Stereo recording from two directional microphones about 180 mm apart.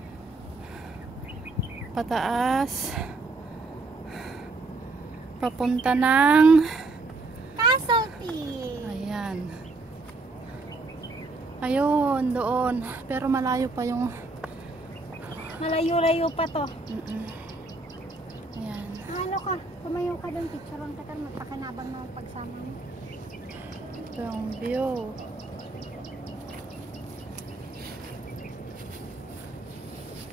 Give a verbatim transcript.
pataas papunta ng Castleton. Ayan. Ayun, doon. Pero malayo pa yung malayo-layo pa to. Mm -mm. Ayan. Ano ka? Tumayo ka doon. Picture ang katar. Magpakanabang na ang pagsama mo. Ito yung view.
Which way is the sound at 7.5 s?
25° right (ahead or behind).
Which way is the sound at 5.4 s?
Centre (ahead or behind).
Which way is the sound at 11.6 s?
5° right (ahead or behind).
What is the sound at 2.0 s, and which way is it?
Speech, centre (ahead or behind).